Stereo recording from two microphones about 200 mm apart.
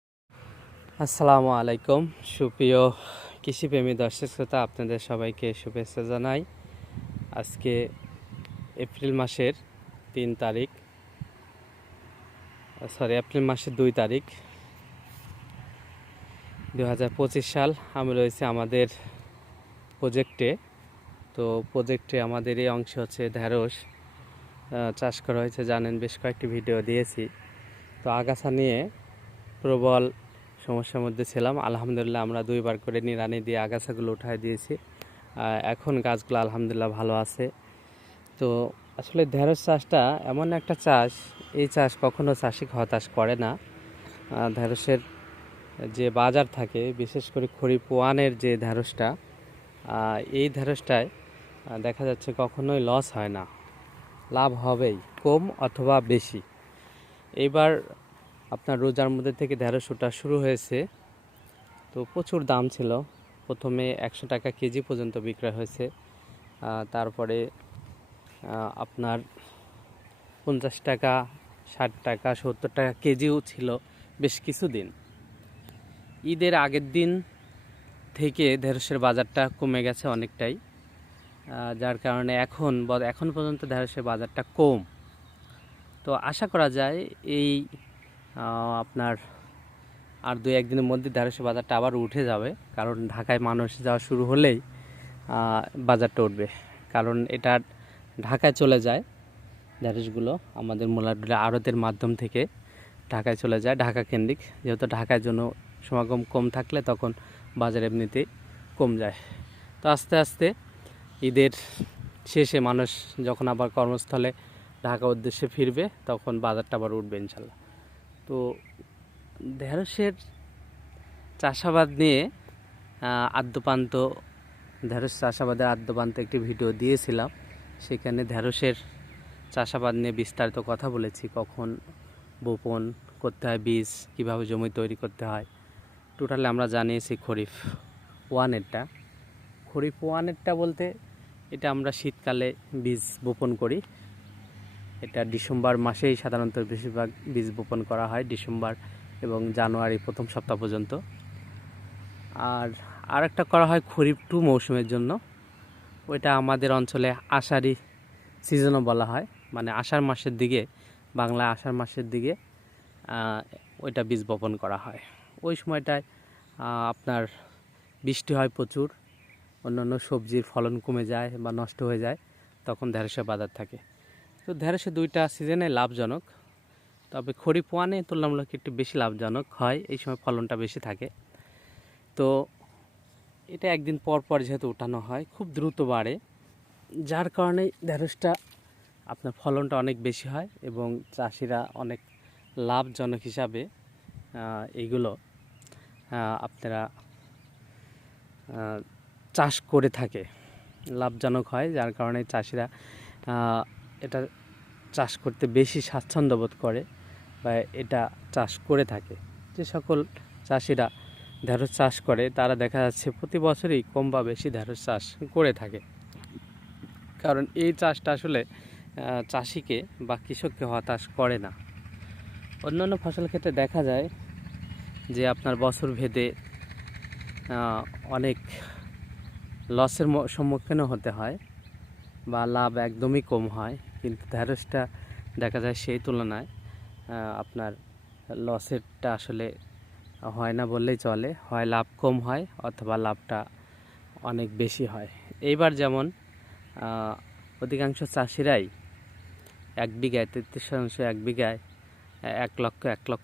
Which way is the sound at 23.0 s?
5° right (ahead or behind).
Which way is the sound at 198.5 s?
5° right (ahead or behind).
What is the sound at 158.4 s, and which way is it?
Speech, 15° left (ahead or behind).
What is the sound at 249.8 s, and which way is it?
Speech, centre (ahead or behind).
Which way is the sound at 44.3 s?
10° left (ahead or behind).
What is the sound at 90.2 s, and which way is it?
Speech, 5° right (ahead or behind).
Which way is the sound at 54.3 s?
20° left (ahead or behind).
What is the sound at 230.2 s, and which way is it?
Speech, 10° left (ahead or behind).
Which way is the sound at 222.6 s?
10° right (ahead or behind).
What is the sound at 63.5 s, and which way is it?
Speech, 5° left (ahead or behind).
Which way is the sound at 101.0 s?
10° right (ahead or behind).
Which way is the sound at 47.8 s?
Centre (ahead or behind).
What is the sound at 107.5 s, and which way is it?
A man's voice, centre (ahead or behind).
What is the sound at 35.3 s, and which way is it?
Speech, centre (ahead or behind).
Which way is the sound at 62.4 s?
10° right (ahead or behind).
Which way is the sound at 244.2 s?
10° right (ahead or behind).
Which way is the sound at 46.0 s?
Centre (ahead or behind).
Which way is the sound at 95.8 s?
5° right (ahead or behind).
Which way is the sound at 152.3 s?
15° left (ahead or behind).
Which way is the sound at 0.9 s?
Centre (ahead or behind).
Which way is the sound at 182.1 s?
Centre (ahead or behind).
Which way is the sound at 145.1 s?
10° left (ahead or behind).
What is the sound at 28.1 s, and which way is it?
Speech, 15° right (ahead or behind).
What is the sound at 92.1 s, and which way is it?
Speech, centre (ahead or behind).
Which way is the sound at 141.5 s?
Centre (ahead or behind).